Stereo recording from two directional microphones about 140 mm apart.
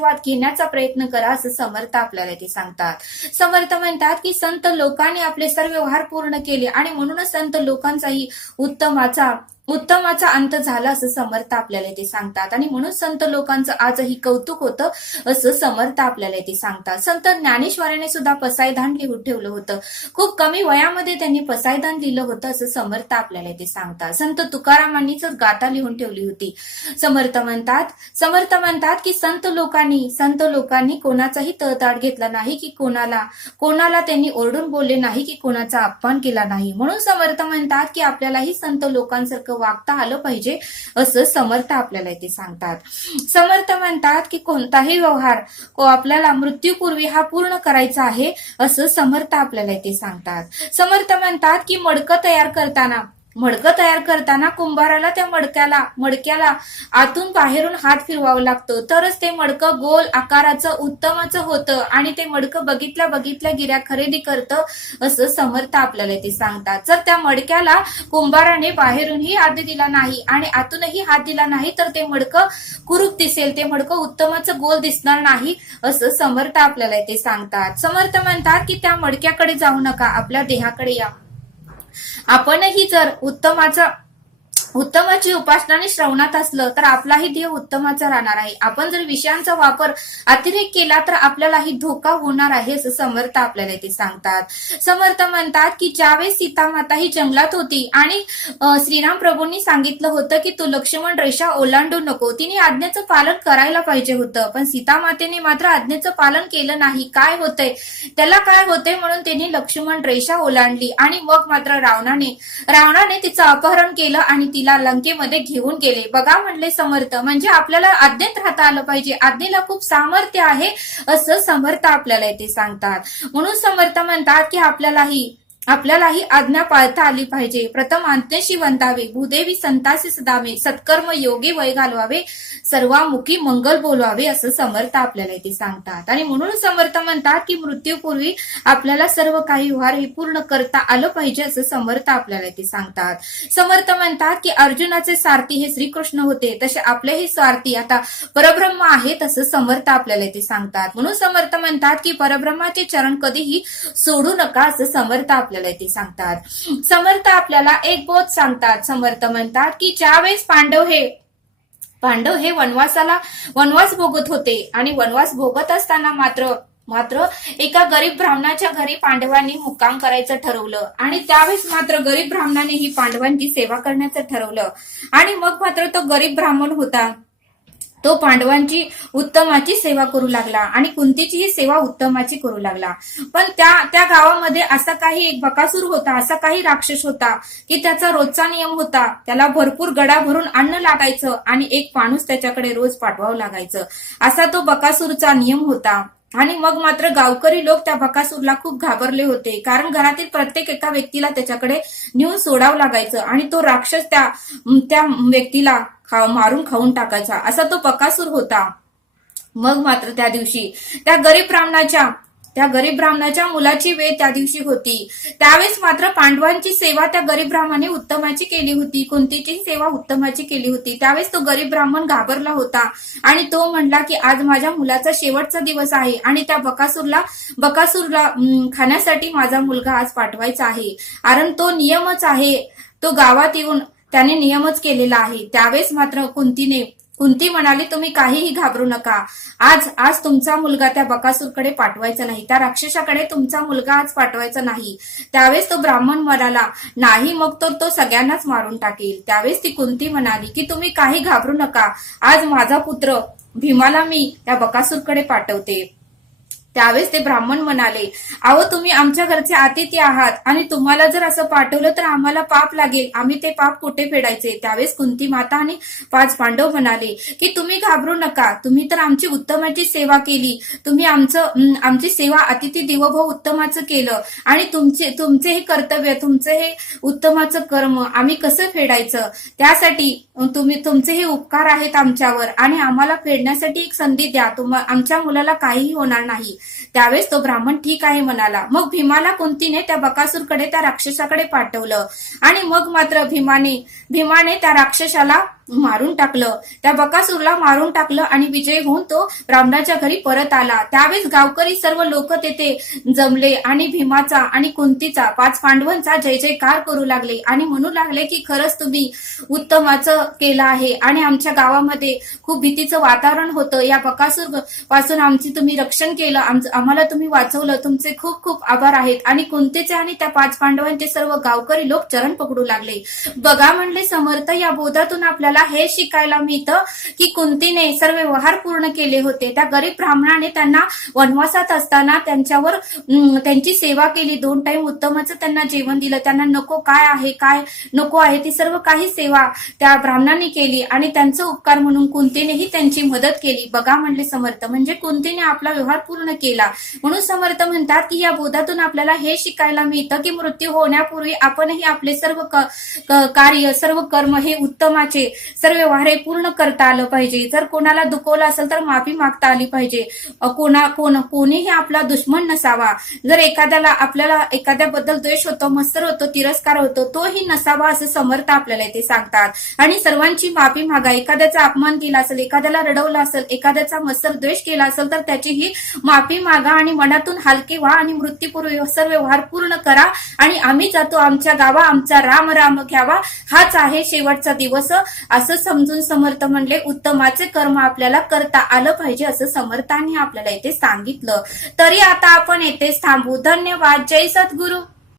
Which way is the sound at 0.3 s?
30° right (ahead or behind).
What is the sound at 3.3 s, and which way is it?
A woman's voice, 30° right (ahead or behind).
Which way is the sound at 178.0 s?
15° right (ahead or behind).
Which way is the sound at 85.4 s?
30° right (ahead or behind).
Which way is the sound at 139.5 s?
30° right (ahead or behind).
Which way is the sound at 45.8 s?
30° right (ahead or behind).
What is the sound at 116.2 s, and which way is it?
A woman's voice, 30° right (ahead or behind).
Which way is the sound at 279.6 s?
20° right (ahead or behind).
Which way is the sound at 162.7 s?
35° right (ahead or behind).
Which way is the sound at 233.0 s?
20° right (ahead or behind).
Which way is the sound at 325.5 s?
15° right (ahead or behind).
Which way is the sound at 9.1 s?
30° right (ahead or behind).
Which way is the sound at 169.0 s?
65° right (ahead or behind).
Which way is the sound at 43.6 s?
35° right (ahead or behind).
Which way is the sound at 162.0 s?
35° right (ahead or behind).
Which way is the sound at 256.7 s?
15° right (ahead or behind).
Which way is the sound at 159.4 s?
35° right (ahead or behind).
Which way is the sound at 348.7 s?
20° right (ahead or behind).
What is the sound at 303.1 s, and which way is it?
A woman's voice, 20° right (ahead or behind).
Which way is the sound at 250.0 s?
20° right (ahead or behind).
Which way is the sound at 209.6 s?
15° right (ahead or behind).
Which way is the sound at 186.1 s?
15° right (ahead or behind).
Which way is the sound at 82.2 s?
25° right (ahead or behind).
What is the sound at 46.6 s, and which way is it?
A woman's voice, 35° right (ahead or behind).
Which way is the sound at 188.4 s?
20° right (ahead or behind).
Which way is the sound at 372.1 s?
20° right (ahead or behind).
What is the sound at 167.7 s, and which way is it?
A woman's voice, 50° right (ahead or behind).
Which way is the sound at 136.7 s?
35° right (ahead or behind).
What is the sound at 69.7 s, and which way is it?
A woman's voice, 30° right (ahead or behind).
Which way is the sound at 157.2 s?
35° right (ahead or behind).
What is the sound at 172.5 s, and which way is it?
A woman's voice, 20° right (ahead or behind).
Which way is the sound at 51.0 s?
30° right (ahead or behind).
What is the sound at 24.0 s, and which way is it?
A woman's voice, 30° right (ahead or behind).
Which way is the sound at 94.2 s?
30° right (ahead or behind).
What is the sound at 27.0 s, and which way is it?
A woman's voice, 30° right (ahead or behind).